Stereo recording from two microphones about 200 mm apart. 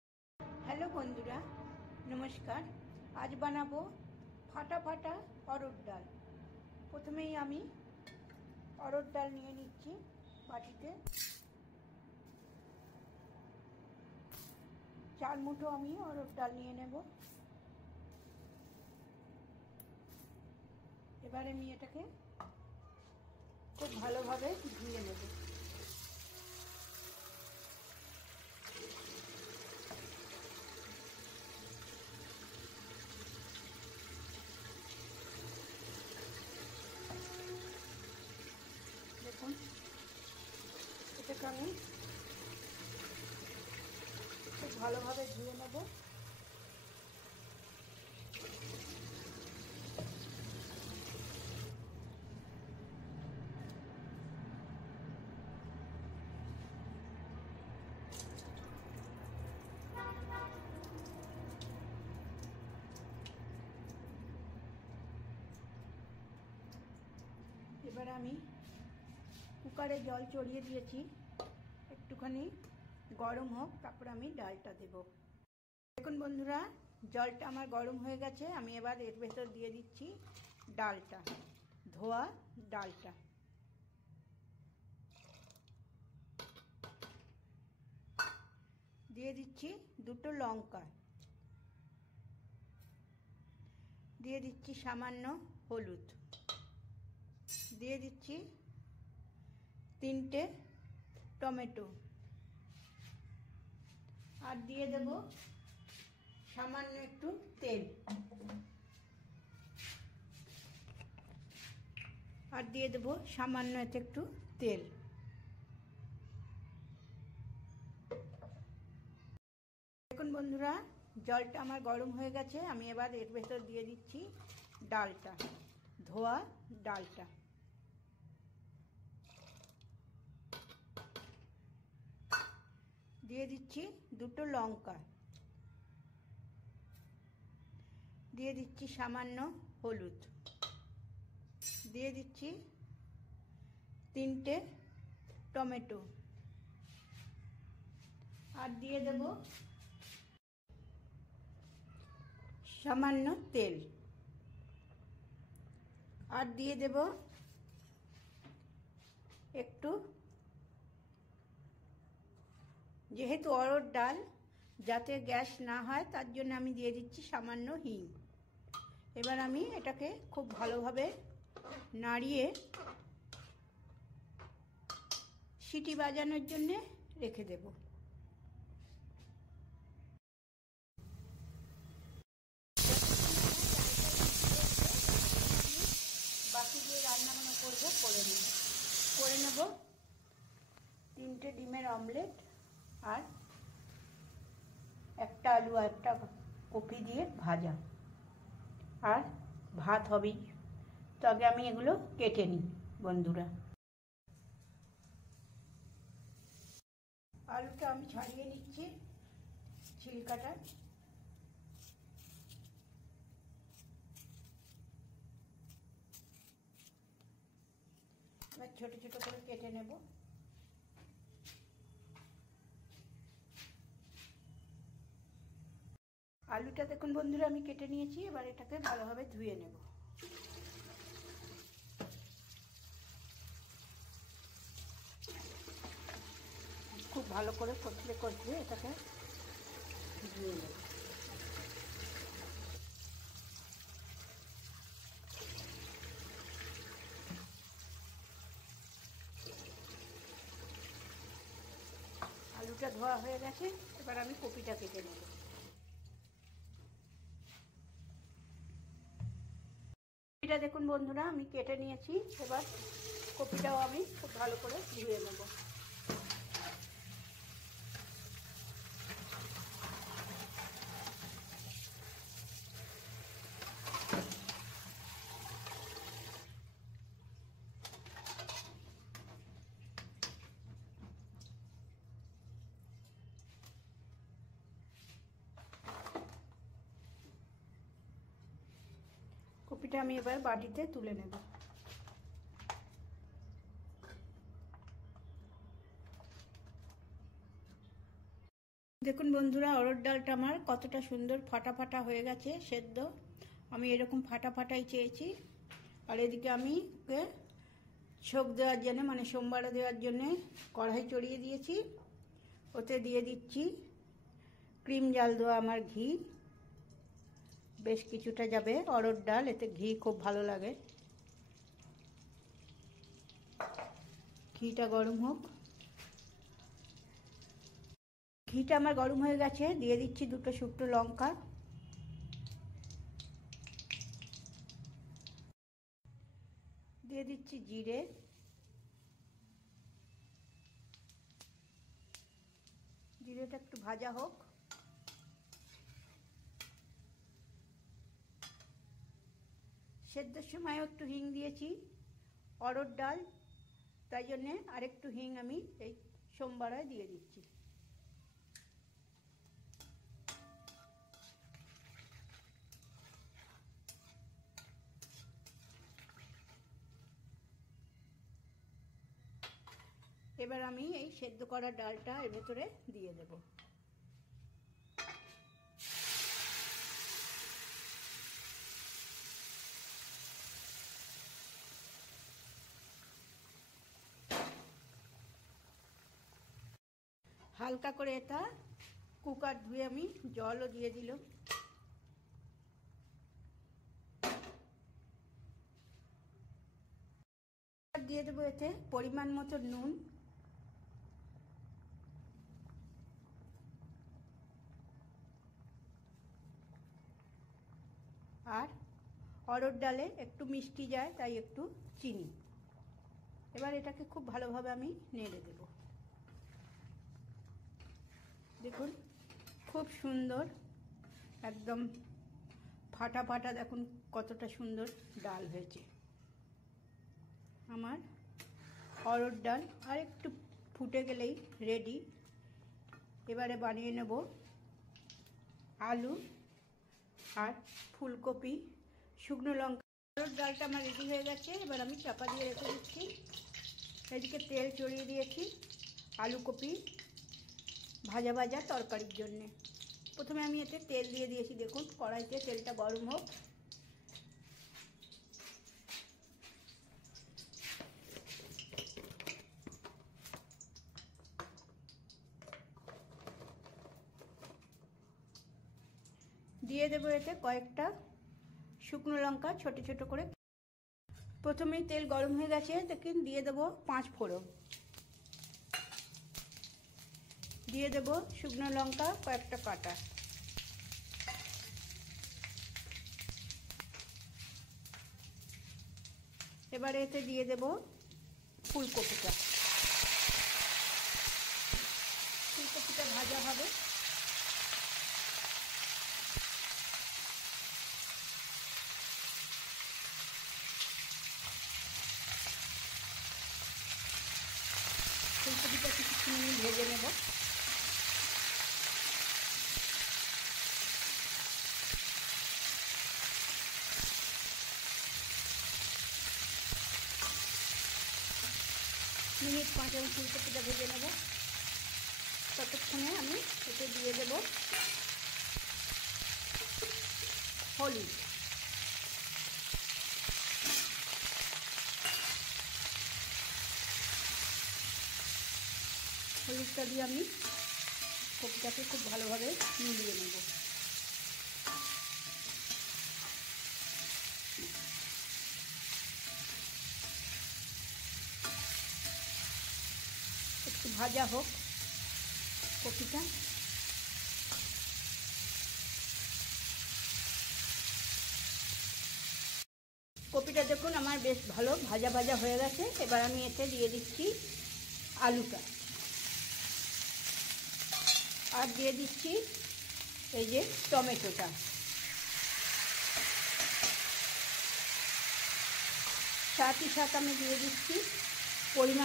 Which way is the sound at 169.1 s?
Centre (ahead or behind).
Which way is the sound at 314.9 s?
10° left (ahead or behind).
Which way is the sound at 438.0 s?
Centre (ahead or behind).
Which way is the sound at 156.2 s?
10° left (ahead or behind).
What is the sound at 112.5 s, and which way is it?
A woman's voice, 5° left (ahead or behind).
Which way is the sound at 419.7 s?
Centre (ahead or behind).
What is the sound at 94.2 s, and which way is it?
A woman's voice, 5° left (ahead or behind).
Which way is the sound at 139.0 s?
Centre (ahead or behind).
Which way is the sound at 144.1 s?
Centre (ahead or behind).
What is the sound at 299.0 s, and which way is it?
Speech, 35° left (ahead or behind).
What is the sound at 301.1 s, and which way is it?
A woman's voice, 30° left (ahead or behind).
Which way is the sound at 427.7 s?
Centre (ahead or behind).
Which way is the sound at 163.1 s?
Centre (ahead or behind).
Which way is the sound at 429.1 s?
Centre (ahead or behind).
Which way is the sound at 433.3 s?
5° left (ahead or behind).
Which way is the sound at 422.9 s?
5° left (ahead or behind).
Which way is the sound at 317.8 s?
5° left (ahead or behind).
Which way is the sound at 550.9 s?
Centre (ahead or behind).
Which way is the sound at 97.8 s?
5° left (ahead or behind).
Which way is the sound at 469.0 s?
5° left (ahead or behind).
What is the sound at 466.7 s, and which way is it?
A woman's voice, centre (ahead or behind).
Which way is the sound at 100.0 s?
Centre (ahead or behind).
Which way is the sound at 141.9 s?
5° left (ahead or behind).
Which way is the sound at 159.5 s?
5° right (ahead or behind).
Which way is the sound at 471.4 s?
5° left (ahead or behind).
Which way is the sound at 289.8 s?
10° right (ahead or behind).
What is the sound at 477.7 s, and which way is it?
A woman's voice, 5° left (ahead or behind).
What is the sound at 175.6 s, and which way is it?
A woman's voice, 5° left (ahead or behind).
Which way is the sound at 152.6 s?
10° left (ahead or behind).